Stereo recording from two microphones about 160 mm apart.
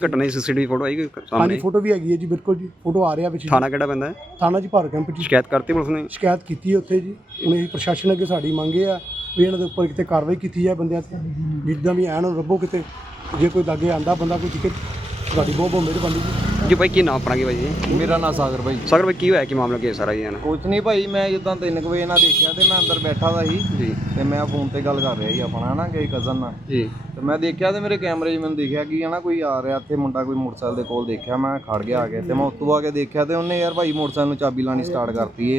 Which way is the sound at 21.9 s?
15° right (ahead or behind).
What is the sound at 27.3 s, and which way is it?
Speech, 5° right (ahead or behind).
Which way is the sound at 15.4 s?
40° right (ahead or behind).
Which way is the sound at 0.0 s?
5° right (ahead or behind).